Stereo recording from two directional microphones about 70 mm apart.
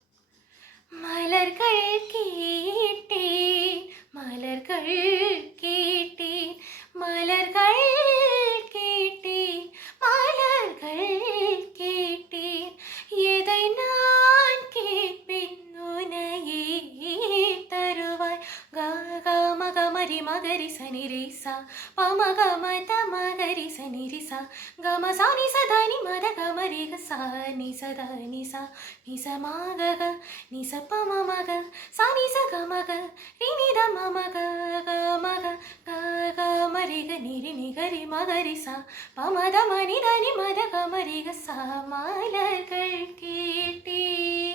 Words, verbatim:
மலர்கள் கேட்டேன் மலர்கள் கேட்டேன் மலர்கள் கேட்டேன் மலர்கள் கேட்டேன் எதை நான் கேட்பேன் உனையே தருவாய் க மகமரி மகரி சனிரிசா பமகமத மகரி சனிரிசா கமசா நிசதனி மத கமரி கசா நிசத நிசா நிசமாக நிசப்பமக சனிச கமக ரினித மமக கமக கமரிக நிரி நிகரி மகரிசா பமத மனிதனி மத கமரி கசா மலர்கள் கேட்டே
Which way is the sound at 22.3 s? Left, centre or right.
Left.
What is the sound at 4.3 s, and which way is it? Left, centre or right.
Female singing, left.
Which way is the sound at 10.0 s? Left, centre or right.
Left.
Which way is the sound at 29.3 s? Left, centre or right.
Left.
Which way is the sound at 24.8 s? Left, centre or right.
Left.